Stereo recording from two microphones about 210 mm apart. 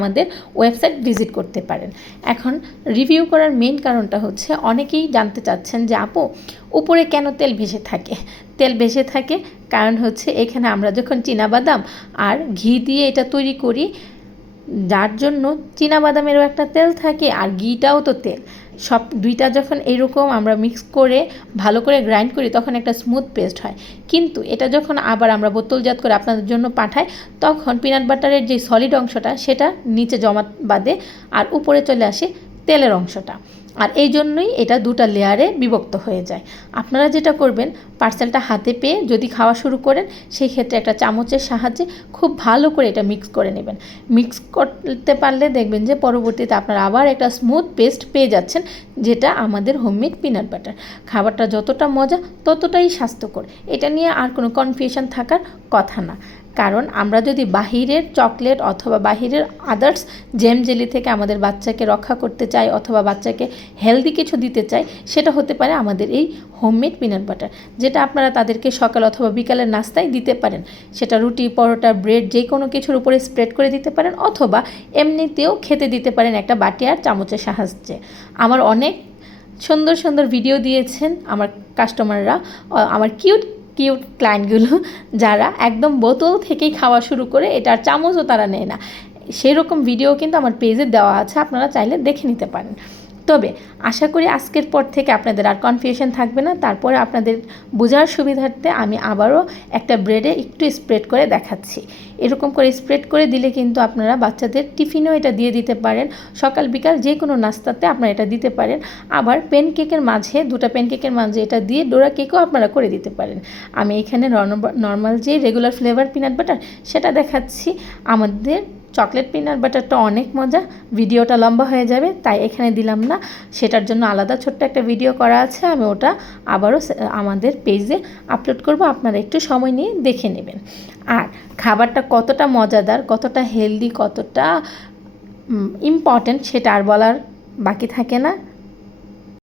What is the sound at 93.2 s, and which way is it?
A woman's voice, centre (ahead or behind).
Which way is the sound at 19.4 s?
5° left (ahead or behind).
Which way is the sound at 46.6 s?
Centre (ahead or behind).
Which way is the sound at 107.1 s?
10° right (ahead or behind).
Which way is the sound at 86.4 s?
5° right (ahead or behind).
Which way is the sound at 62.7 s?
20° right (ahead or behind).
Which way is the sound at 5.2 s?
15° right (ahead or behind).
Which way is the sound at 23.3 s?
Centre (ahead or behind).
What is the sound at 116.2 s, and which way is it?
A woman's voice, 5° left (ahead or behind).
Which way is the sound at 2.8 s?
5° right (ahead or behind).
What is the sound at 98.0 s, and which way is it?
A woman's voice, 15° right (ahead or behind).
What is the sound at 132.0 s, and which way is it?
Speech, 10° right (ahead or behind).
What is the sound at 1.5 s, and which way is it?
A woman's voice, centre (ahead or behind).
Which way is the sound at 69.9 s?
Centre (ahead or behind).